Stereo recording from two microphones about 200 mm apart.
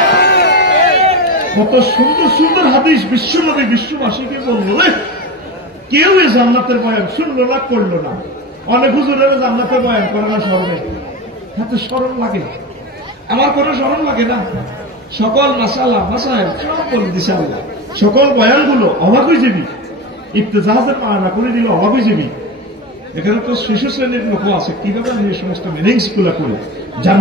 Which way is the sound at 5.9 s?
55° right (ahead or behind).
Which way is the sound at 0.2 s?
55° left (ahead or behind).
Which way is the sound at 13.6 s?
55° right (ahead or behind).